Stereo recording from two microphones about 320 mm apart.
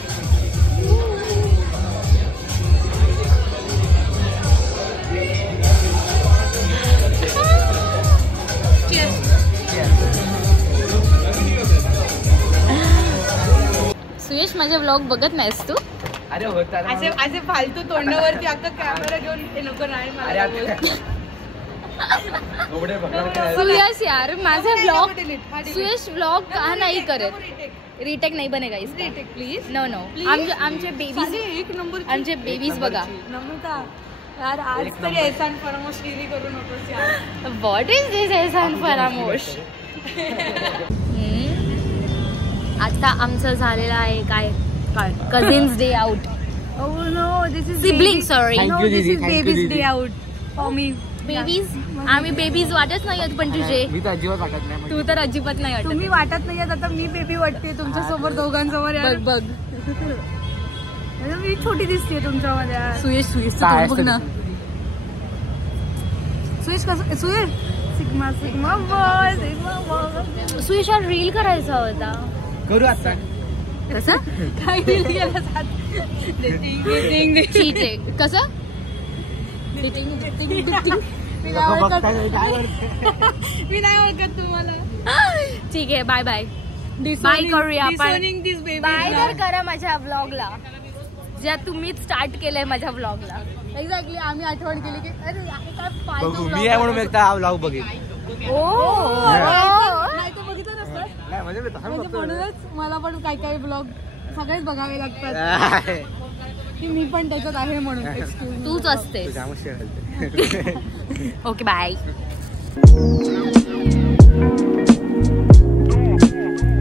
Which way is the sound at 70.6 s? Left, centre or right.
Centre.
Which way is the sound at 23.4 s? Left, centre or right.
Centre.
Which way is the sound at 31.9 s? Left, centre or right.
Centre.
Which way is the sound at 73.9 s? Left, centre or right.
Centre.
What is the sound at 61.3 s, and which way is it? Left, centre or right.
A woman's voice, centre.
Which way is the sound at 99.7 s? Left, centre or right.
Centre.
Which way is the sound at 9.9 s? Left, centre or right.
Centre.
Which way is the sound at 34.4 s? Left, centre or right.
Centre.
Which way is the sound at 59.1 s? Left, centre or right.
Centre.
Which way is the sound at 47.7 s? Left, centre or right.
Centre.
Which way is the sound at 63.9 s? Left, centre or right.
Centre.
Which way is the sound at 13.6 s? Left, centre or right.
Centre.